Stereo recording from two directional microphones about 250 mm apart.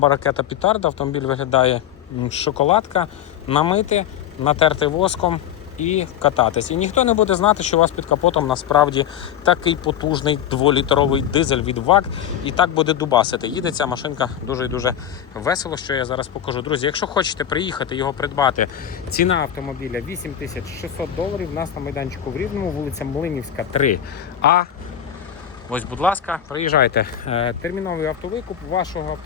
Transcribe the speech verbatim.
Ракета петарда, автомобіль виглядає шоколадка, намити, натерти воском і кататись. І ніхто не буде знати, що у вас під капотом насправді такий потужний дволітровий дизель від вак, і так буде дубасити. Їде ця машинка дуже і дуже весело, що я зараз покажу. Друзі, якщо хочете приїхати його придбати, ціна автомобіля вісім тисяч шістсот доларів. У нас на майданчику в Рівному, вулиця Млинівська, три А. Ось, будь ласка, приїжджайте. Терміновий автовикуп вашого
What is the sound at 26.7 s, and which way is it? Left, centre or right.
Speech, left.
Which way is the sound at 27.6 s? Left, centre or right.
Centre.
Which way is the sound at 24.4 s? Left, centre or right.
Left.